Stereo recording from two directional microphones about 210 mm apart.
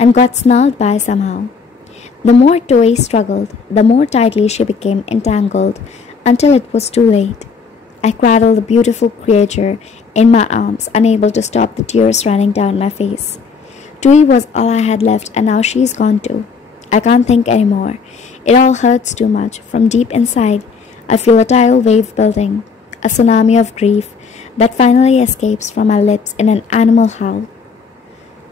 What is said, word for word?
and got snarled by somehow. The more Toei struggled, the more tightly she became entangled, until it was too late. I cradled the beautiful creature in my arms, unable to stop the tears running down my face. Toei was all I had left, and now she's gone too. I can't think anymore. It all hurts too much. From deep inside, I feel a tidal wave building, a tsunami of grief that finally escapes from my lips in an animal howl.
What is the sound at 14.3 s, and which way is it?
A woman's voice, 35° left (ahead or behind).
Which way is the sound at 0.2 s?
30° left (ahead or behind).